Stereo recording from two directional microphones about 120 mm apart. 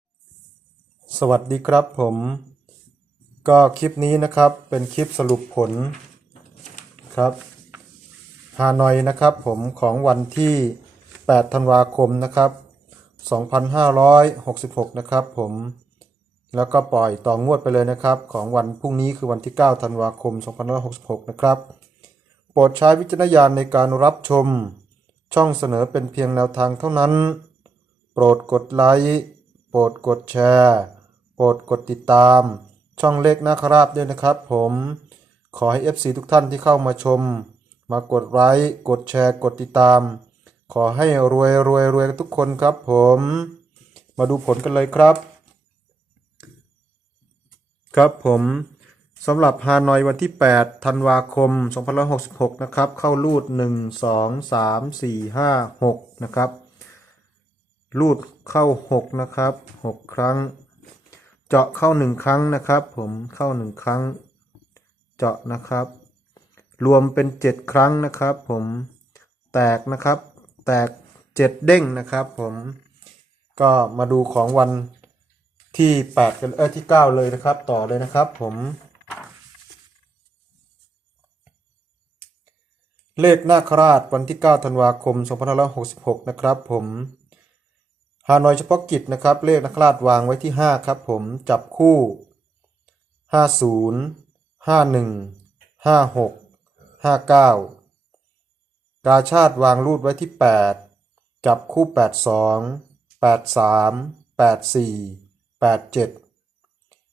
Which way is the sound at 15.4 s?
15° right (ahead or behind).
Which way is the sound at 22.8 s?
15° right (ahead or behind).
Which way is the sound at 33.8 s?
30° right (ahead or behind).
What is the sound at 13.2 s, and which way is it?
A man's voice, 10° right (ahead or behind).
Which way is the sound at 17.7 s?
10° right (ahead or behind).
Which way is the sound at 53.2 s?
40° left (ahead or behind).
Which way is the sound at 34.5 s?
15° right (ahead or behind).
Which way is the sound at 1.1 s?
15° right (ahead or behind).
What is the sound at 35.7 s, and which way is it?
Speech, 35° right (ahead or behind).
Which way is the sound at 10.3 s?
20° left (ahead or behind).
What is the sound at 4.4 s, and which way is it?
Speech, centre (ahead or behind).